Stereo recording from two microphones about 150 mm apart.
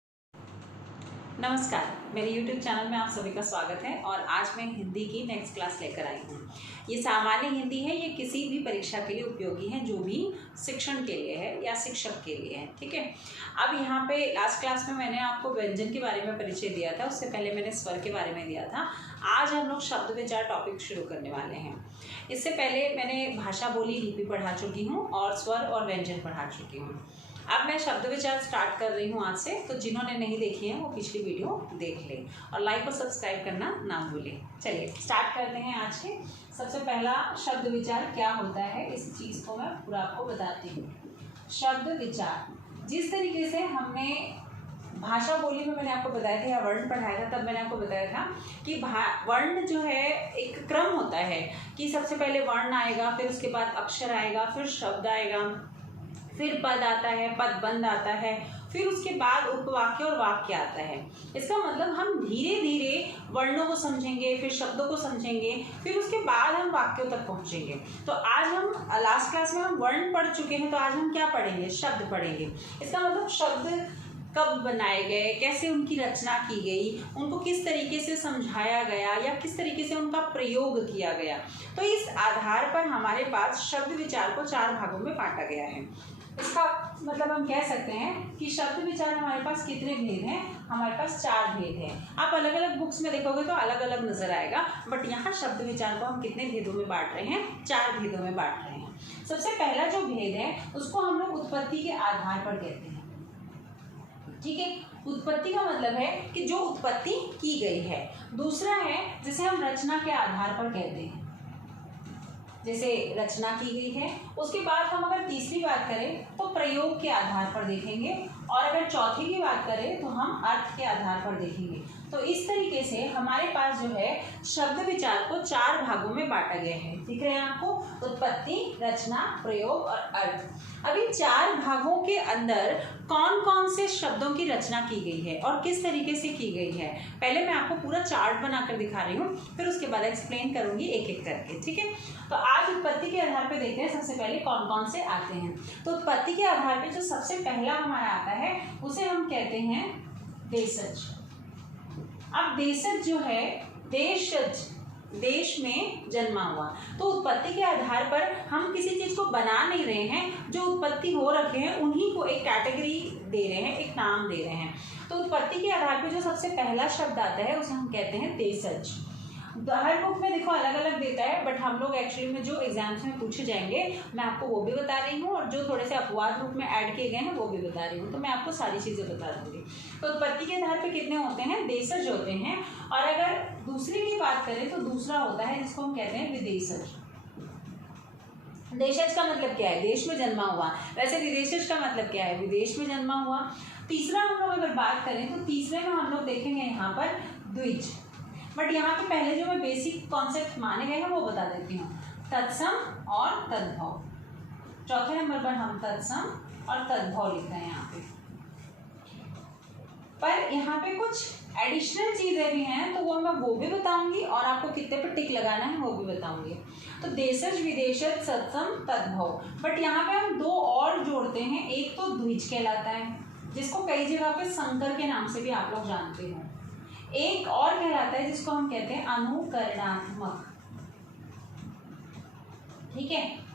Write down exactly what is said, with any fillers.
नमस्कार, मेरे YouTube channel में आप सभी का स्वागत है। और आज मैं हिंदी की नेक्स्ट क्लास लेकर आई हूँ। ये सामान्य हिंदी है, ये किसी भी परीक्षा के लिए उपयोगी है, जो भी शिक्षण के लिए है या शिक्षक के लिए है। ठीक है, अब यहाँ पे लास्ट क्लास में मैंने आपको व्यंजन के बारे में परिचय दिया था, उससे पहले मैंने स्वर के बारे में दिया था। आज हम लोग शब्द विचार टॉपिक शुरू करने वाले हैं। इससे पहले मैंने भाषा बोली लिपि पढ़ा चुकी हूँ और स्वर और व्यंजन पढ़ा चुकी हूँ। अब मैं शब्द विचार स्टार्ट कर रही हूँ आज से, तो जिन्होंने नहीं देखी है वो पिछली वीडियो देख लें और लाइक और सब्सक्राइब करना ना भूलें। चलिए स्टार्ट करते हैं आज से। सबसे पहला शब्द विचार क्या होता है, इस चीज़ को मैं पूरा आपको बताती हूँ। शब्द विचार, जिस तरीके से हमने भाषा बोली में मैंने आपको बताया था या वर्ण पढ़ाया था, तब मैंने आपको बताया था कि वर्ण जो है एक क्रम होता है कि सबसे पहले वर्ण आएगा, फिर उसके बाद अक्षर आएगा, फिर शब्द आएगा, फिर पद आता है, पद बंद आता है, फिर उसके बाद उपवाक्य और वाक्य आता है। इसका मतलब हम धीरे धीरे वर्णों को समझेंगे, फिर शब्दों को समझेंगे, फिर उसके बाद हम वाक्यों तक पहुंचेंगे। तो आज हम लास्ट क्लास में हम वर्ण पढ़ चुके हैं, तो आज हम क्या पढ़ेंगे, शब्द पढ़ेंगे। इसका मतलब शब्द कब बनाए गए, कैसे उनकी रचना की गई, उनको किस तरीके से समझाया गया या किस तरीके से उनका प्रयोग किया गया। तो इस आधार पर हमारे पास शब्द विचार को चार भागों में बांटा गया है। इसका मतलब हम कह सकते हैं कि शब्द विचार हमारे पास कितने भेद हैं, हमारे पास चार भेद हैं। आप अलग अलग बुक्स में देखोगे तो अलग अलग नजर आएगा, बट यहाँ शब्द विचार को हम कितने भेदों में बांट रहे हैं, चार भेदों में बांट रहे हैं। सबसे पहला जो भेद है उसको हम लोग उत्पत्ति के आधार पर कहते हैं। ठीक है, उत्पत्ति का मतलब है कि जो उत्पत्ति की गई है। दूसरा है जिसे हम रचना के आधार पर कहते हैं, जैसे रचना की गई है। उसके बाद हम अगर तीसरी बात करें तो प्रयोग के आधार पर देखेंगे, और अगर चौथी की बात करें तो हम अर्थ के आधार पर देखेंगे। तो इस तरीके से हमारे पास जो है शब्द विचार को चार भागों में बांटा गया है। दिख रहे हैं आपको, उत्पत्ति, रचना, प्रयोग और अर्थ। अभी चार भागों के अंदर कौन कौन से शब्दों की रचना की गई है और किस तरीके से की गई है, पहले मैं आपको पूरा चार्ट बनाकर दिखा रही हूँ, फिर उसके बाद एक्सप्लेन करूंगी एक एक करके। ठीक है, तो आज उत्पत्ति के आधार पे देखते हैं सबसे पहले कौन कौन से आते हैं। तो उत्पत्ति के आधार पे जो सबसे पहला हमारा आता है उसे हम कहते हैं देशज। अब देशज जो है, देशज देश में जन्मा हुआ। तो उत्पत्ति के आधार पर हम किसी चीज़ को बना नहीं रहे हैं, जो उत्पत्ति हो रखे हैं उन्हीं को एक कैटेगरी दे रहे हैं, एक नाम दे रहे हैं। तो उत्पत्ति के आधार पर जो सबसे पहला शब्द आता है उसे हम कहते हैं देशज। हर बुक में देखो अलग अलग देता है, बट हम लोग एक्चुअली में जो एग्जाम्स में पूछे जाएंगे मैं आपको वो भी बता रही हूँ, और जो थोड़े से अपवाद रूप में ऐड किए गए हैं वो भी बता रही हूँ। तो मैं आपको सारी चीज़ें बता दूँगी। तो उत्पत्ति के आधार पे कितने होते हैं, देशज होते हैं। और अगर दूसरे की बात करें तो दूसरा होता है जिसको हम कहते हैं विदेशज। देशज का मतलब क्या है, देश में जन्मा हुआ। वैसे विदेशज का मतलब क्या है, विदेश में जन्मा हुआ। तीसरा हम लोग अगर बात करें तो तीसरे में हम लोग देखेंगे यहाँ पर द्विज। बट यहाँ पे पहले जो मैं बेसिक कॉन्सेप्ट माने गए हैं वो बता देती हूँ, तत्सम और तद्भव। चौथे नंबर पर हम तत्सम और तद्भव लिख रहे हैं यहाँ पे। पर यहाँ पे कुछ एडिशनल चीज़ें भी हैं, तो वो मैं वो भी बताऊंगी और आपको कितने पे टिक लगाना है वो भी बताऊंगी। तो देशज, विदेशज, तत्सम, तद्भव। बट यहाँ पे हम दो और जोड़ते हैं, एक तो द्विज कहलाता है, जिसको कई जगह पे संकर के नाम से भी आप लोग जानते हो। एक और कहलाता है जिसको हम कहते हैं अनुकरणात्मक। ठीक है,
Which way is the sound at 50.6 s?
5° right (ahead or behind).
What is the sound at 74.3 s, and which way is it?
A woman's voice, 5° right (ahead or behind).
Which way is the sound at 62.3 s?
10° right (ahead or behind).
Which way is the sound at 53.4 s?
10° right (ahead or behind).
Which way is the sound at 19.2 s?
Centre (ahead or behind).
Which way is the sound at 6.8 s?
Centre (ahead or behind).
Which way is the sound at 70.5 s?
10° right (ahead or behind).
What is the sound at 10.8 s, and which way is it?
A woman's voice, centre (ahead or behind).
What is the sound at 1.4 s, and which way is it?
A woman's voice, centre (ahead or behind).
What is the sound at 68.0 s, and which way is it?
A woman's voice, 10° right (ahead or behind).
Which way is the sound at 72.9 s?
10° right (ahead or behind).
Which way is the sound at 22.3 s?
Centre (ahead or behind).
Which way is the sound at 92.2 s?
15° right (ahead or behind).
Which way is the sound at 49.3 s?
10° right (ahead or behind).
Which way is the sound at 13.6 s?
Centre (ahead or behind).